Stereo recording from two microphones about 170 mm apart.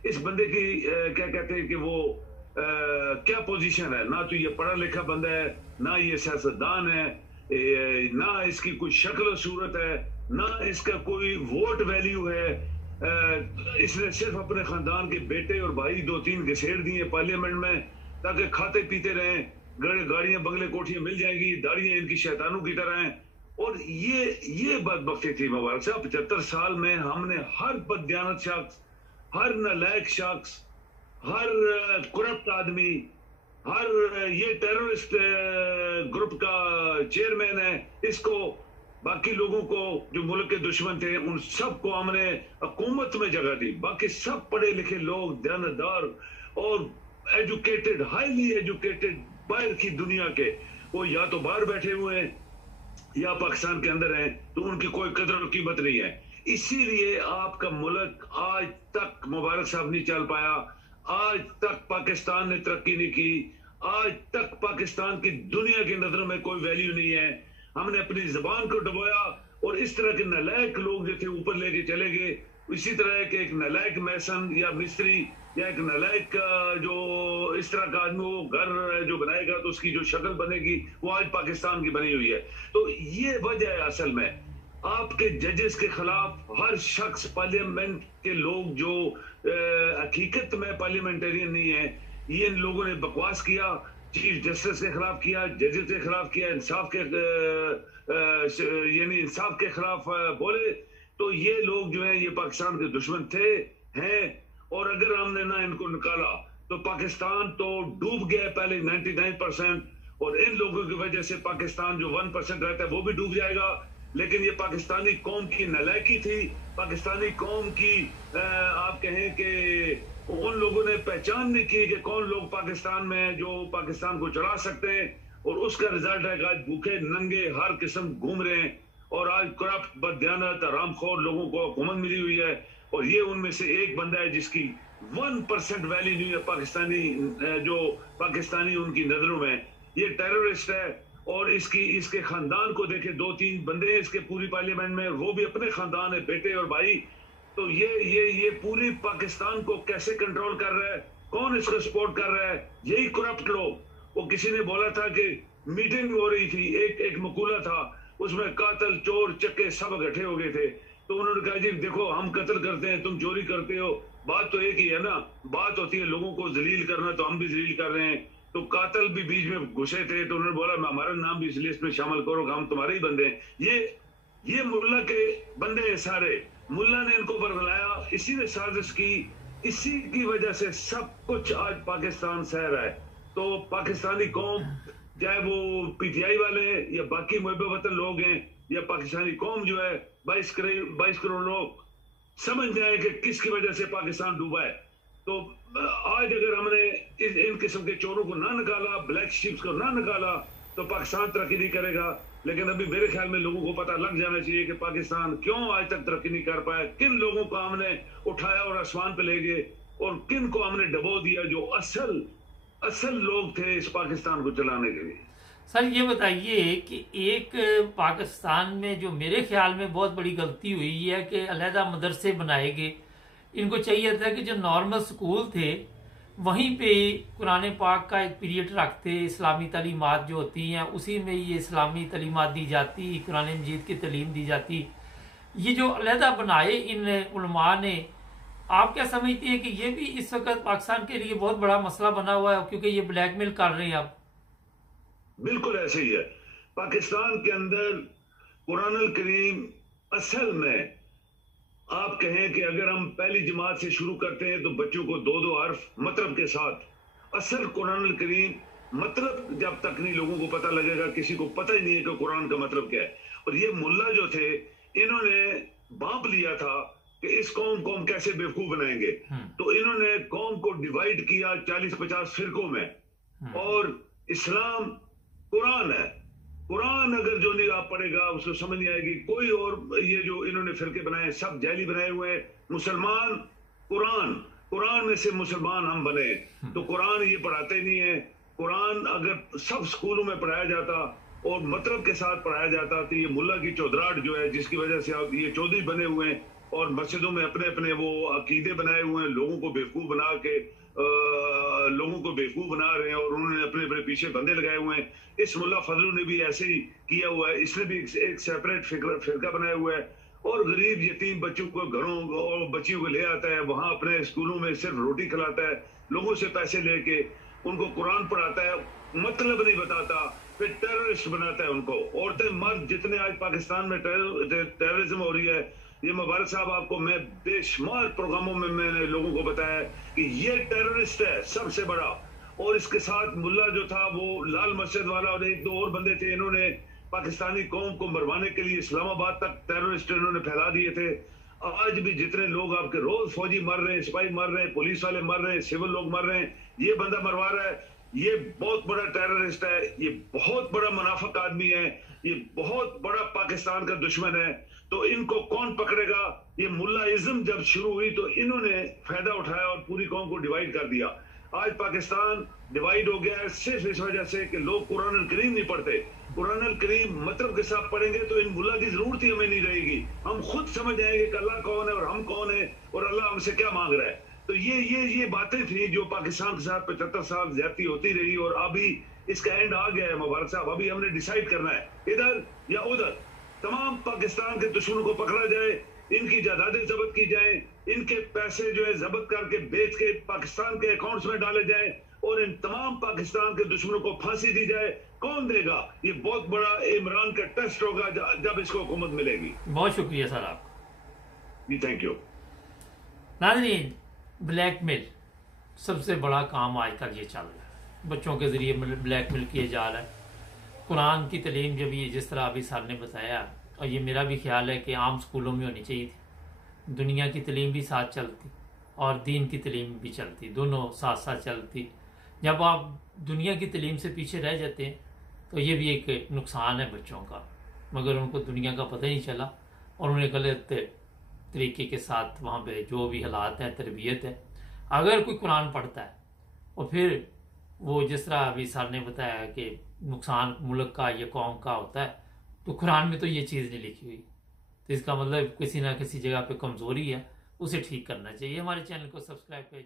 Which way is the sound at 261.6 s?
15° left (ahead or behind).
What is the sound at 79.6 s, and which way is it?
A man's voice, 15° left (ahead or behind).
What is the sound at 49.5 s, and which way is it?
A man's voice, 15° left (ahead or behind).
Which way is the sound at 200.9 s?
15° left (ahead or behind).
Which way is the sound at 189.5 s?
15° left (ahead or behind).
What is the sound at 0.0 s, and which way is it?
Speech, 15° left (ahead or behind).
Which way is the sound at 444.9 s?
Centre (ahead or behind).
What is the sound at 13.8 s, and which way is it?
A man's voice, 15° left (ahead or behind).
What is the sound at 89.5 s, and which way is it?
A man's voice, 15° left (ahead or behind).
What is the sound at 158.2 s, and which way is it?
A man's voice, 15° left (ahead or behind).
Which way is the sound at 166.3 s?
20° left (ahead or behind).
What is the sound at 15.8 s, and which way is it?
A man's voice, 15° left (ahead or behind).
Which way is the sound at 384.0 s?
15° left (ahead or behind).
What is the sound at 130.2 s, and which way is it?
A man's voice, 15° left (ahead or behind).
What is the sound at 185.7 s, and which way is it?
A man's voice, 15° left (ahead or behind).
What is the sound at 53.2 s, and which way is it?
A man's voice, 15° left (ahead or behind).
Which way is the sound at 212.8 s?
15° left (ahead or behind).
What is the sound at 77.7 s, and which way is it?
A man's voice, 10° left (ahead or behind).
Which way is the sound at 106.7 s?
15° left (ahead or behind).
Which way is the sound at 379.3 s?
15° left (ahead or behind).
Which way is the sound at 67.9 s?
15° left (ahead or behind).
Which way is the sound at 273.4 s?
Centre (ahead or behind).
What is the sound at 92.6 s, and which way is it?
A man's voice, 15° left (ahead or behind).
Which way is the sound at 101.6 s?
15° left (ahead or behind).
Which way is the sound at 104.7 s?
20° left (ahead or behind).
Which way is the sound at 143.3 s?
15° left (ahead or behind).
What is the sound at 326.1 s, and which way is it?
A man's voice, 15° left (ahead or behind).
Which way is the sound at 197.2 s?
20° left (ahead or behind).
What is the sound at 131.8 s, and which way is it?
A man's voice, 15° left (ahead or behind).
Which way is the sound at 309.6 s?
15° left (ahead or behind).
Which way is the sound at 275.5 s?
15° left (ahead or behind).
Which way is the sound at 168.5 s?
15° left (ahead or behind).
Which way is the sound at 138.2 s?
15° left (ahead or behind).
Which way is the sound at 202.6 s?
15° left (ahead or behind).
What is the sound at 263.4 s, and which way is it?
A man's voice, 15° left (ahead or behind).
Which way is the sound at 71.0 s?
15° left (ahead or behind).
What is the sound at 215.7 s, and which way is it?
Speech, centre (ahead or behind).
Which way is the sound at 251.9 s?
15° left (ahead or behind).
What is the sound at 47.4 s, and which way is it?
A man's voice, 15° left (ahead or behind).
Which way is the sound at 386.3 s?
15° left (ahead or behind).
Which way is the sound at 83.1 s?
15° left (ahead or behind).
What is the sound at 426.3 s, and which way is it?
Speech, 5° right (ahead or behind).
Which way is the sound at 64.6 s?
15° left (ahead or behind).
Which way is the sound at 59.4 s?
15° left (ahead or behind).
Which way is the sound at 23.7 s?
15° left (ahead or behind).